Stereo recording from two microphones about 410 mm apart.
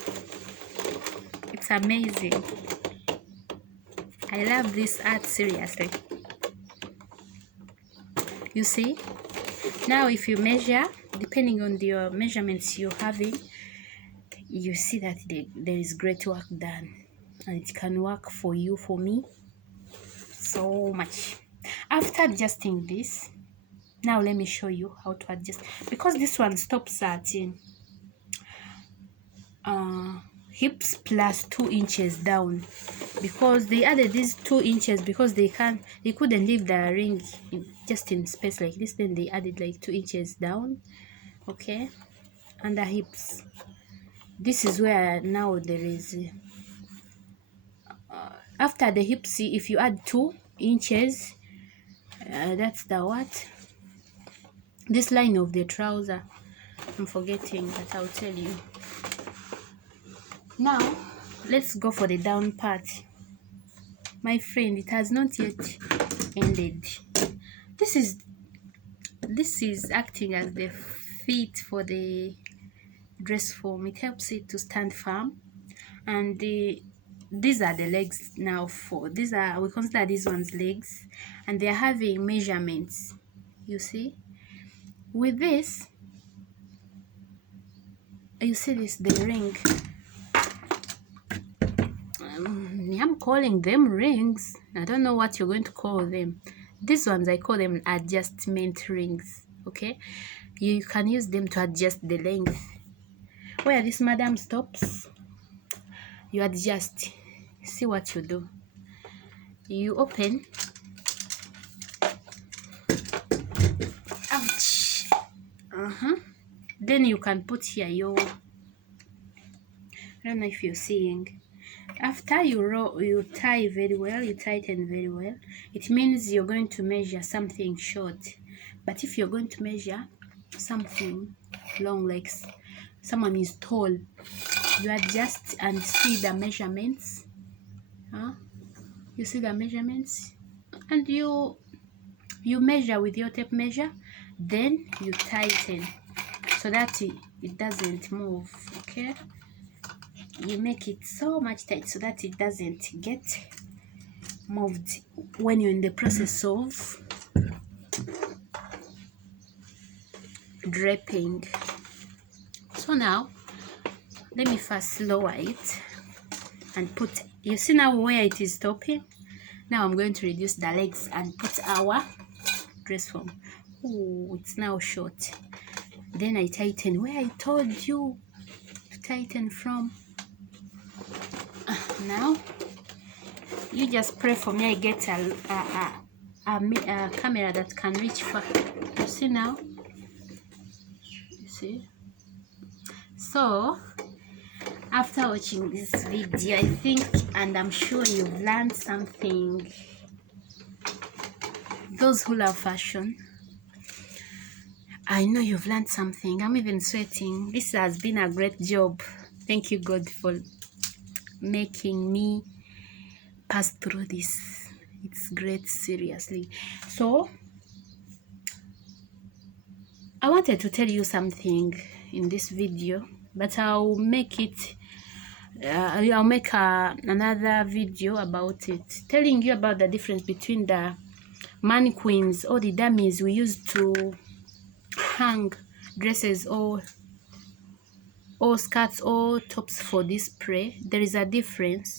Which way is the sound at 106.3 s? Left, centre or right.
Left.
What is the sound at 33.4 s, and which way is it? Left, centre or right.
Speech, left.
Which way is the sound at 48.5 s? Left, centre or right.
Left.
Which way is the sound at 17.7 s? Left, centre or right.
Left.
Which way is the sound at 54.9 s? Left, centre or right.
Left.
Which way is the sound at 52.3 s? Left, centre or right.
Left.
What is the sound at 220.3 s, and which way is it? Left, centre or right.
Speech, left.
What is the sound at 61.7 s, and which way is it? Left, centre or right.
Speech, left.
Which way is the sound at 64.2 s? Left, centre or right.
Left.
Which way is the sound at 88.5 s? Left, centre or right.
Left.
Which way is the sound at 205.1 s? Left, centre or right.
Left.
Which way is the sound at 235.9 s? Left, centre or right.
Left.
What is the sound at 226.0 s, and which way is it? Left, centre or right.
Speech, left.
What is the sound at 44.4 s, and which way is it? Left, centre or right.
Speech, left.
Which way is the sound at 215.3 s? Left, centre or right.
Left.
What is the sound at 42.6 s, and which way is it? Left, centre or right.
Speech, left.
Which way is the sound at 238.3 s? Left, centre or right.
Left.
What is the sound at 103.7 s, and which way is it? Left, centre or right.
A woman's voice, left.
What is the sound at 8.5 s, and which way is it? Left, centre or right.
Speech, left.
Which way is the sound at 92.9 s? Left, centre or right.
Left.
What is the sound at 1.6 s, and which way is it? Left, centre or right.
Speech, left.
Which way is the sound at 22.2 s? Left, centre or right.
Left.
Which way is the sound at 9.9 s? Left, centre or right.
Left.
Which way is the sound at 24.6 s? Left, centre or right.
Left.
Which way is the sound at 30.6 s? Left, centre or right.
Left.